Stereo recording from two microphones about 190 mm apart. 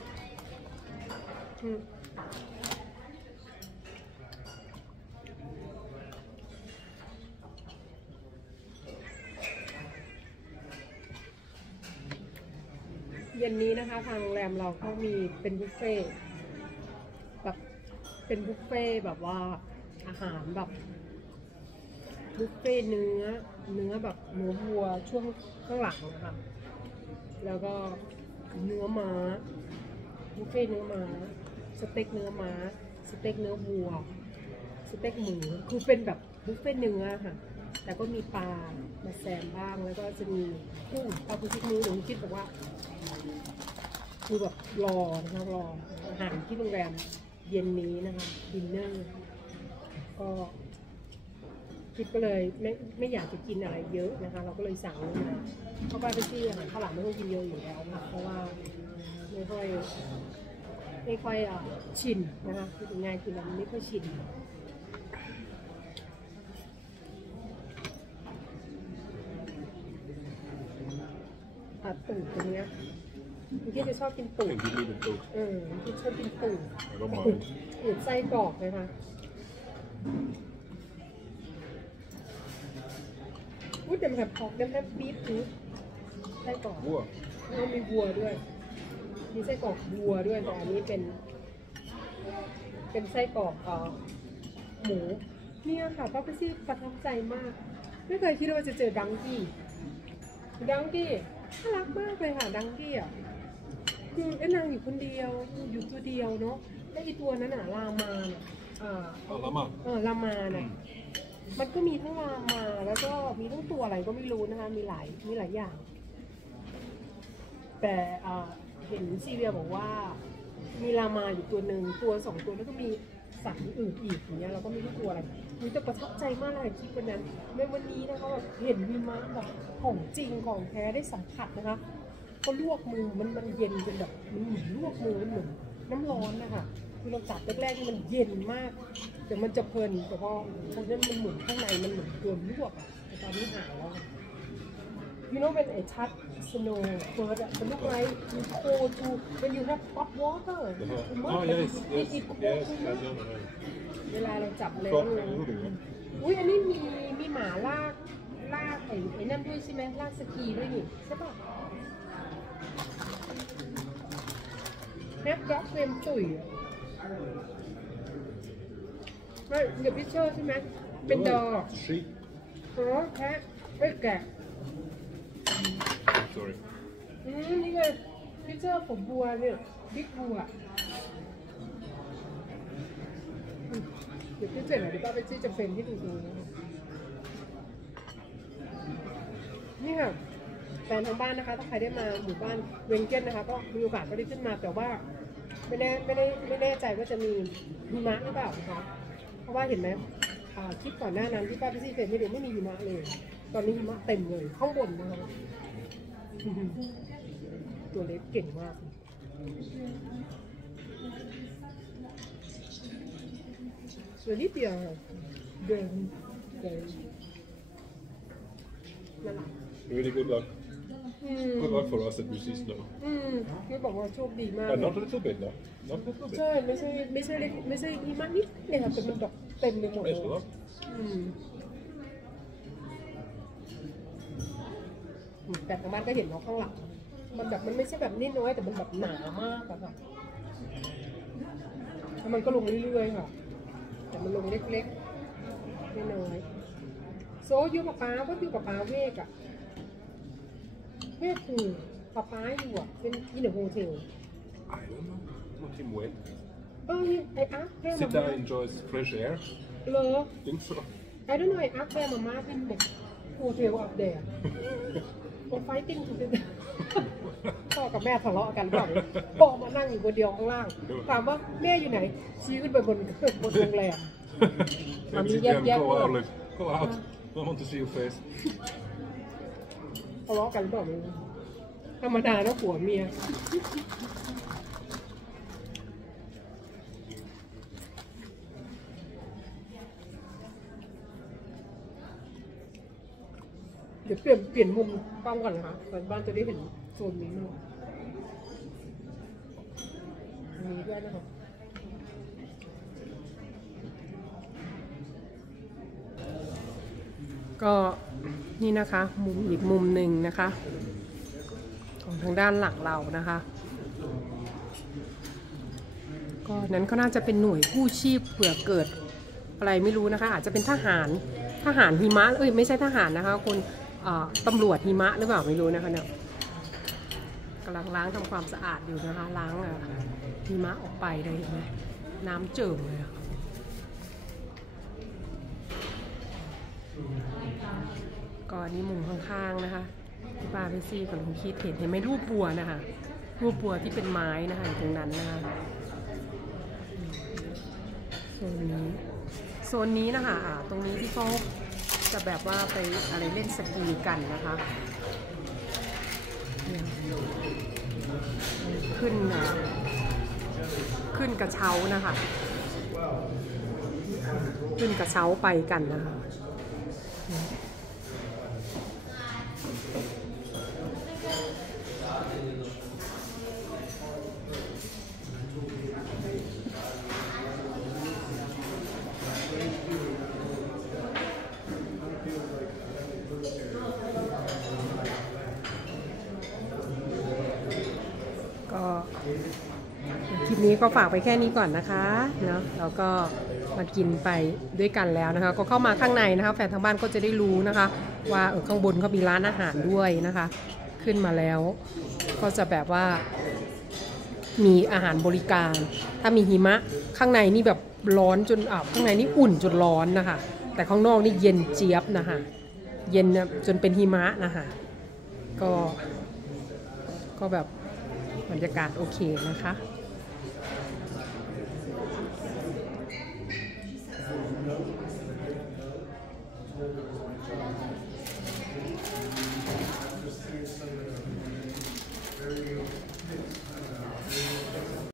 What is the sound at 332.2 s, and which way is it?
Speech, 5° right (ahead or behind).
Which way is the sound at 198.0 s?
10° left (ahead or behind).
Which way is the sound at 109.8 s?
10° left (ahead or behind).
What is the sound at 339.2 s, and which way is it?
Speech, 5° right (ahead or behind).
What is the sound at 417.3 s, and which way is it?
A man's voice, 5° right (ahead or behind).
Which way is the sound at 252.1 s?
10° left (ahead or behind).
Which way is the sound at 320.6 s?
5° right (ahead or behind).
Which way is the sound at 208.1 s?
10° left (ahead or behind).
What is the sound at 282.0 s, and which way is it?
A man's voice, 5° left (ahead or behind).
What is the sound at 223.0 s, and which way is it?
A woman's voice, 10° left (ahead or behind).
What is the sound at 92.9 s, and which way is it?
A woman's voice, 10° left (ahead or behind).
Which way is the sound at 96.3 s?
10° left (ahead or behind).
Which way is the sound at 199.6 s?
15° left (ahead or behind).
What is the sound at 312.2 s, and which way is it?
Speech, 5° right (ahead or behind).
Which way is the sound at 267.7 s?
15° left (ahead or behind).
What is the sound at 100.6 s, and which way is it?
A woman's voice, 10° left (ahead or behind).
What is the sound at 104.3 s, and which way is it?
A woman's voice, 10° left (ahead or behind).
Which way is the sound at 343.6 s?
10° right (ahead or behind).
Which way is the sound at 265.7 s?
10° left (ahead or behind).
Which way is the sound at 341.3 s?
5° right (ahead or behind).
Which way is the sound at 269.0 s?
5° right (ahead or behind).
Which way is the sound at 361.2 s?
10° right (ahead or behind).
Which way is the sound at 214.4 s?
10° left (ahead or behind).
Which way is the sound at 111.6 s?
10° left (ahead or behind).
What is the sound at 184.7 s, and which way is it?
Speech, 15° left (ahead or behind).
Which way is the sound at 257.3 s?
10° left (ahead or behind).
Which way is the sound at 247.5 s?
10° left (ahead or behind).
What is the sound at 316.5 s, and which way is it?
Speech, 5° right (ahead or behind).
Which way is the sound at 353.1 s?
15° right (ahead or behind).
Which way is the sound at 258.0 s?
10° right (ahead or behind).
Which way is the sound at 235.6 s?
15° left (ahead or behind).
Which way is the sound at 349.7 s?
10° right (ahead or behind).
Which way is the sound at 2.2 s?
25° right (ahead or behind).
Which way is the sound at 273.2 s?
5° right (ahead or behind).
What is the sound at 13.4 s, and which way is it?
Speech, 10° left (ahead or behind).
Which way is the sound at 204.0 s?
15° left (ahead or behind).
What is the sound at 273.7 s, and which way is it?
A woman's voice, 10° left (ahead or behind).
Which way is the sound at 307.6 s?
5° right (ahead or behind).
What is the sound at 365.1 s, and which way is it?
A woman's voice, 10° right (ahead or behind).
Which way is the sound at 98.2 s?
10° left (ahead or behind).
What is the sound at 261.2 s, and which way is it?
A woman's voice, 10° left (ahead or behind).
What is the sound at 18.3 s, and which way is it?
Speech, 10° left (ahead or behind).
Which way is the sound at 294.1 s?
10° left (ahead or behind).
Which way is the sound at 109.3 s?
5° right (ahead or behind).